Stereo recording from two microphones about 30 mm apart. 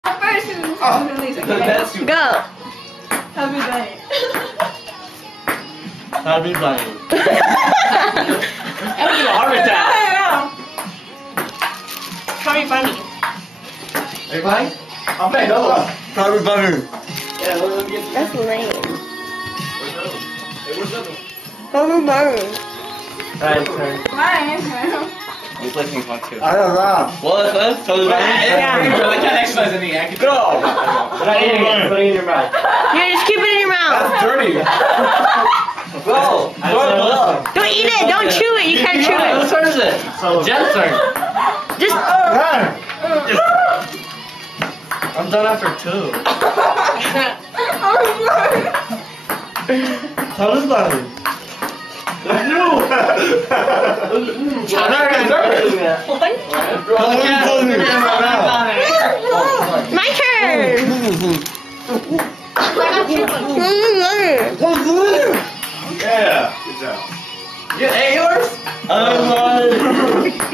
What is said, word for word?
Oh. Go. Happy birthday. Happy birthday. That was a heart attack. Try me funny. Are you fine? I'm fine. Hold on. Try me funny. Yeah, let me get. That's lame. Where's the other one? Hey, where's the other one? Happy birthday. Alright, turn. Mine. He's licking fun too. I don't know. Well, let's tell you that. Yeah. I can't exercise any. I can go. Put it in your Put it in your mouth. Yeah, just keep it in your mouth. That's dirty. Go. Go. Don't eat it. Don't chew it. You can't chew it. Whose turn is it? Jen's turn. Just. Just. I'm done after two. Tell us about it. No! My turn! Yeah, good job. You ate yours?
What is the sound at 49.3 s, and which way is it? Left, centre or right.
Ping, centre.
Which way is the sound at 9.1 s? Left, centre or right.
Centre.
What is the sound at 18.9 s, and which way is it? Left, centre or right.
Music, centre.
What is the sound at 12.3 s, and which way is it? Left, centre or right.
Dishes, centre.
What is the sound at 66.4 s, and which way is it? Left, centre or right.
Speech, centre.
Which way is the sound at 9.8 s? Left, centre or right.
Centre.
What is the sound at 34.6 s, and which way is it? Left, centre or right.
Chuckle, centre.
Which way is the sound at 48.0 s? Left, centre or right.
Centre.